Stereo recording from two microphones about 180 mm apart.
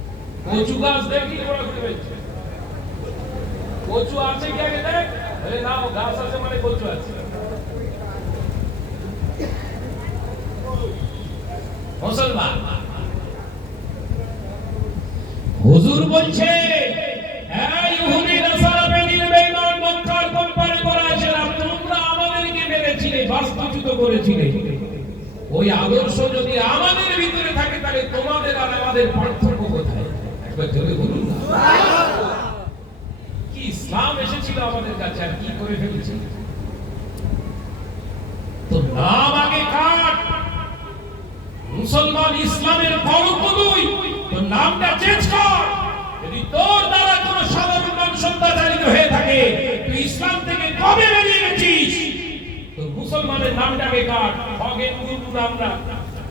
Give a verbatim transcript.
কচু গাছ দেখি বড় করে বেঁচে কচু আছে কি আগে দেখ আরে নাও গাছ আছে মানে কচু আছে মুসলমান হুজুর বলছে এই ইহুদি নাসারা বেদিন বেঈমান মক্কার কোম্পানি করাইছিলাম তোমরা আমাদেরকে মেরেছিলে বাস্তুচ্যুত করেছিলে ওই আদর্শ যদি আমাদের ভিতরে থাকে তাহলে তোমাদের আর আমাদের পার্থক্য কোথায় একবার জোরে বলুন না কি ইসলাম এসেছিল আমাদের কাছে আর কি করে ফেলেছি তো নাম আগে কাট মুসলমান ইসলামের কলঙ্ক তুই তো নামটা চেঞ্জ কর যদি তোর দ্বারা কোনো সাধারণ মানুষ অত্যাচারিত হয়ে থাকে তুই ইসলাম থেকে কবে বেরিয়ে গেছিস তো মুসলমানের নামটাকে কাট খগেন গুরু নাম না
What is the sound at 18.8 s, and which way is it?
Music, 50° right (ahead or behind).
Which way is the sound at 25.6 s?
50° right (ahead or behind).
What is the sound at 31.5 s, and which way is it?
Speech, 60° right (ahead or behind).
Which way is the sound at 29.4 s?
50° right (ahead or behind).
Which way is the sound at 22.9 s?
50° right (ahead or behind).